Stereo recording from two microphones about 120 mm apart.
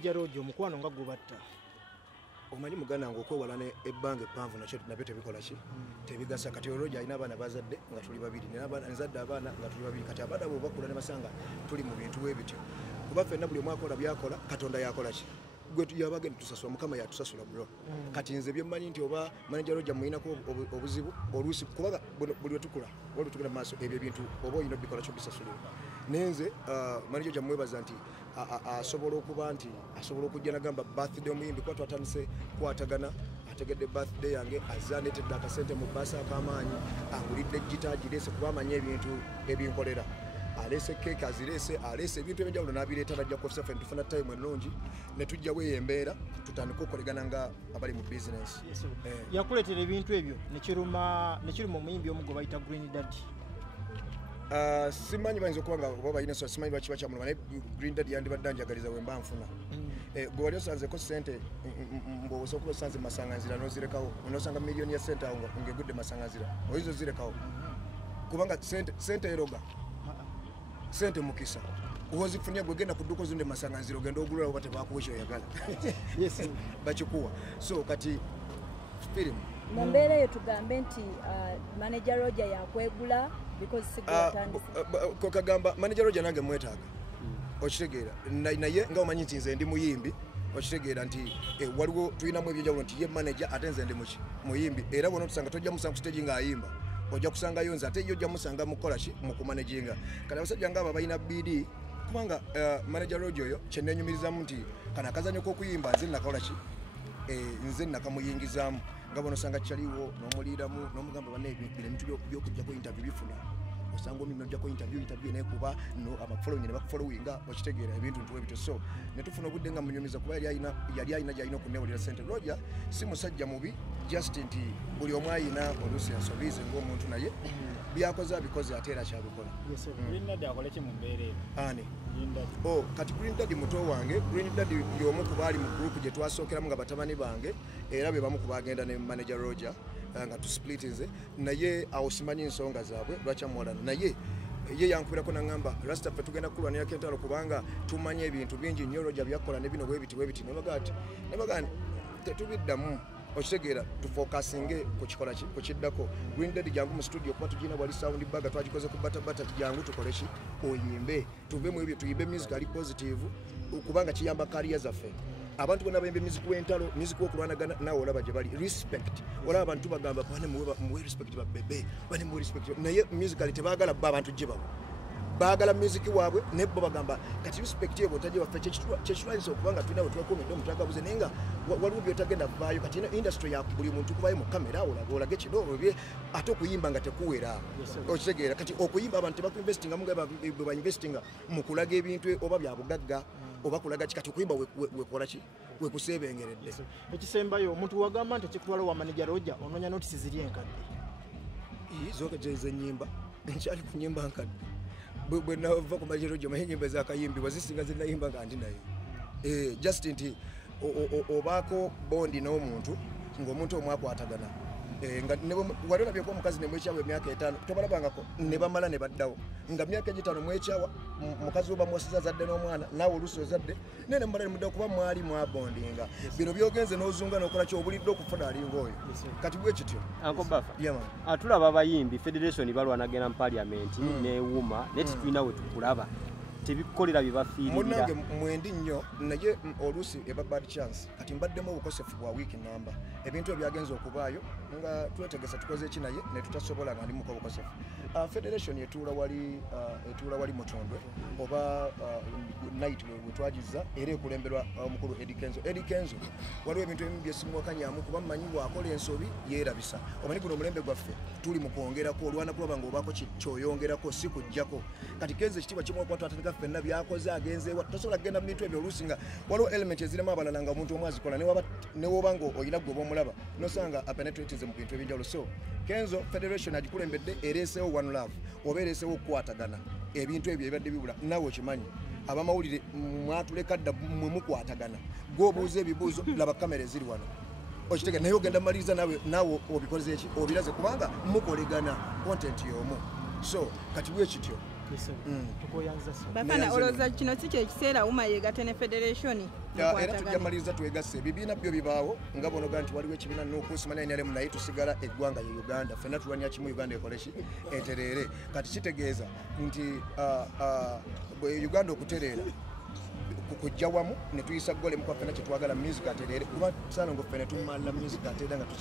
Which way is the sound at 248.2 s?
Centre (ahead or behind).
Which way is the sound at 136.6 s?
Centre (ahead or behind).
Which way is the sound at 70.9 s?
5° right (ahead or behind).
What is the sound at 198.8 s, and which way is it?
Speech, 25° right (ahead or behind).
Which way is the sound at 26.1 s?
Centre (ahead or behind).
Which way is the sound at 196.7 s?
60° right (ahead or behind).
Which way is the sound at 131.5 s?
Centre (ahead or behind).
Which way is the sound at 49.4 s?
25° right (ahead or behind).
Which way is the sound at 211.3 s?
Centre (ahead or behind).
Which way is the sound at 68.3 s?
Centre (ahead or behind).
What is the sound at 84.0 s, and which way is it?
Speech, centre (ahead or behind).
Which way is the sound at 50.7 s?
25° right (ahead or behind).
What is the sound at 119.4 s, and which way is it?
Speech, 5° left (ahead or behind).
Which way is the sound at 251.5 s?
Centre (ahead or behind).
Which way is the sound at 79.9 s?
40° left (ahead or behind).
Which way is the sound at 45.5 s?
Centre (ahead or behind).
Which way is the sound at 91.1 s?
Centre (ahead or behind).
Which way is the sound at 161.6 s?
Centre (ahead or behind).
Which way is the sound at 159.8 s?
Centre (ahead or behind).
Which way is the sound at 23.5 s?
Centre (ahead or behind).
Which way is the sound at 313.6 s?
5° left (ahead or behind).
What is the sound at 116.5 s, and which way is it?
Speech, centre (ahead or behind).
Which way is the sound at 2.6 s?
Centre (ahead or behind).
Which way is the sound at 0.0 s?
30° right (ahead or behind).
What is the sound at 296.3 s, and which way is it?
Speech, 45° right (ahead or behind).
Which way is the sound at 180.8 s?
Centre (ahead or behind).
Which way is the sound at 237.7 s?
Centre (ahead or behind).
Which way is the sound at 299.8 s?
Centre (ahead or behind).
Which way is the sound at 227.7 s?
Centre (ahead or behind).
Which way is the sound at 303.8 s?
Centre (ahead or behind).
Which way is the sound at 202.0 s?
Centre (ahead or behind).